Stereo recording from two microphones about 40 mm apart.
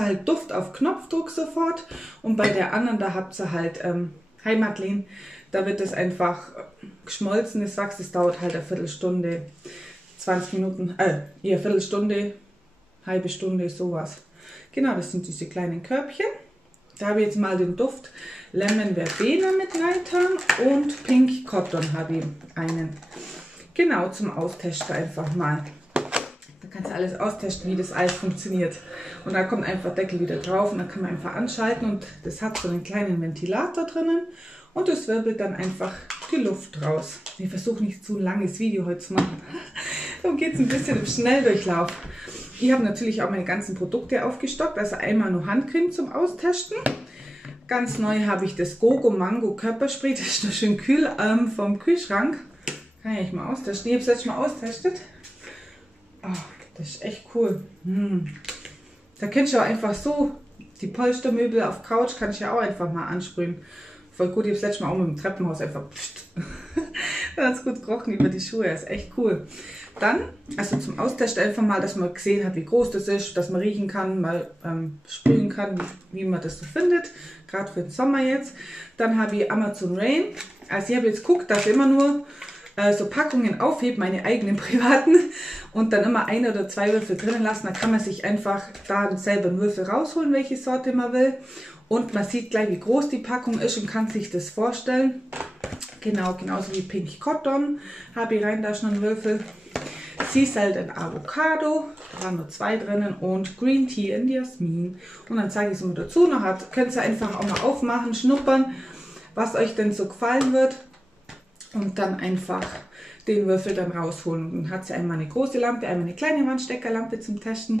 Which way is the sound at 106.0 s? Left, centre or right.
Centre.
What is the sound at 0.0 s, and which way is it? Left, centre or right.
Speech, centre.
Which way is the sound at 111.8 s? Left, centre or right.
Centre.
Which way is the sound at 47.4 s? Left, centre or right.
Centre.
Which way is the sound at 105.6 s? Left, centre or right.
Centre.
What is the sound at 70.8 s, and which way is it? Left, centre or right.
Speech, centre.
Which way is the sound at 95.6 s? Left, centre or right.
Centre.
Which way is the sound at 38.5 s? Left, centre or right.
Centre.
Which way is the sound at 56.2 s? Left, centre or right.
Centre.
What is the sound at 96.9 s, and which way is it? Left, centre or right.
Speech, centre.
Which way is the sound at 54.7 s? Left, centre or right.
Right.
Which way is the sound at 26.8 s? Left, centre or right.
Centre.